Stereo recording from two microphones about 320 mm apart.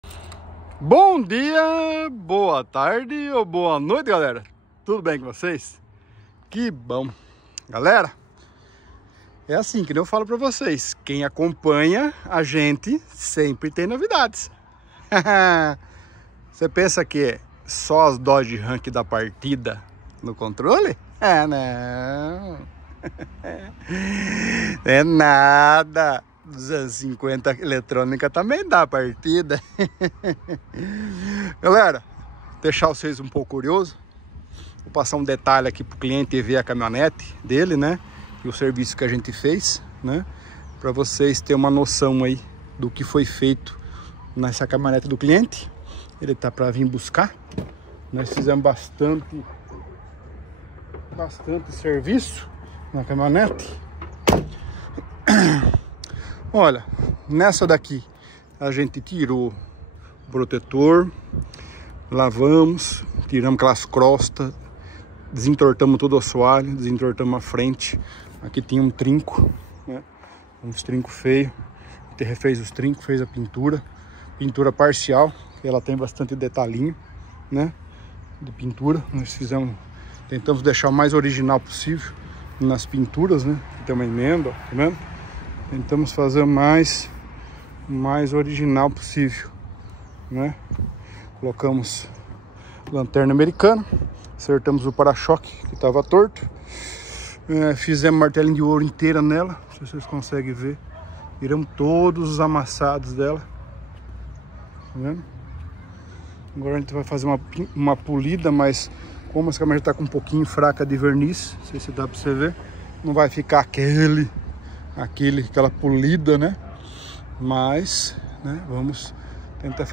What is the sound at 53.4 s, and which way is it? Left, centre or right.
Speech, right.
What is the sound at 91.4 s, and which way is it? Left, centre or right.
Speech, centre.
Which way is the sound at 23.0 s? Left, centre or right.
Centre.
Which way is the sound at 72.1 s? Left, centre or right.
Centre.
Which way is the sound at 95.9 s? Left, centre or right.
Centre.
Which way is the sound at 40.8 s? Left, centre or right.
Centre.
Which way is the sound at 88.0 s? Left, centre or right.
Centre.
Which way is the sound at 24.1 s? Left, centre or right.
Centre.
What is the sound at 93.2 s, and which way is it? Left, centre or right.
Speech, right.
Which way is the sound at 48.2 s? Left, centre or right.
Right.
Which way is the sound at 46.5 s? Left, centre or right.
Right.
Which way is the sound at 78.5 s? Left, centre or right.
Centre.